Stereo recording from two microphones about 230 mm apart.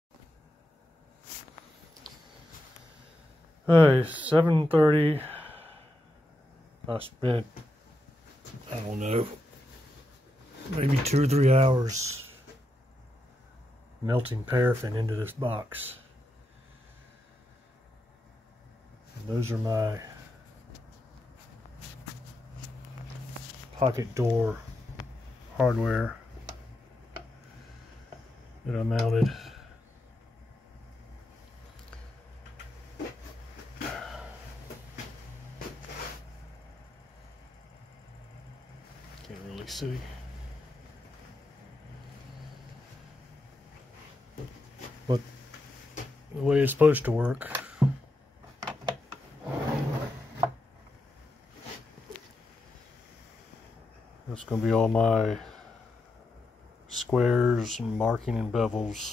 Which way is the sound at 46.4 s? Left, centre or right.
Centre.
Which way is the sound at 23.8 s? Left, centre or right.
Centre.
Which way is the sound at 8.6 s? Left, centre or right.
Right.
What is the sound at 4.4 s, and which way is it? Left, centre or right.
Speech, right.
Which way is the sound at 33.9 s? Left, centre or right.
Centre.